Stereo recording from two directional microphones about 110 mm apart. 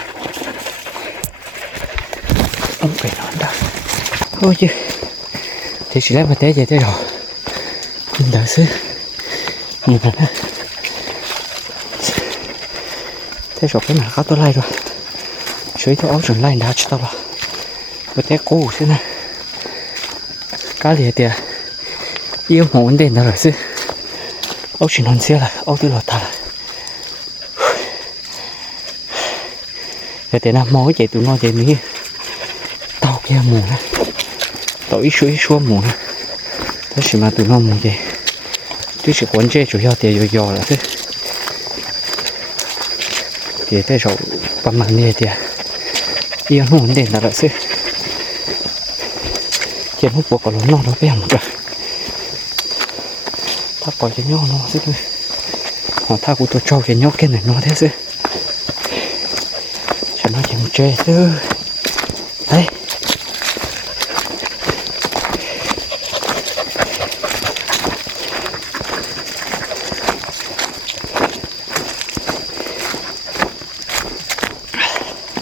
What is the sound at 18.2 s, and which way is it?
Speech, 10° left (ahead or behind).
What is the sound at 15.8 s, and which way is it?
Speech, 15° left (ahead or behind).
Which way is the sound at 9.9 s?
50° left (ahead or behind).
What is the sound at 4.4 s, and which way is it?
Speech, 15° left (ahead or behind).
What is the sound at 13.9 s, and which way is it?
Speech, 10° left (ahead or behind).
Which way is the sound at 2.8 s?
Centre (ahead or behind).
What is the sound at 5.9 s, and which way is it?
Speech, 25° left (ahead or behind).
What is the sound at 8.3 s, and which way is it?
Speech, 35° left (ahead or behind).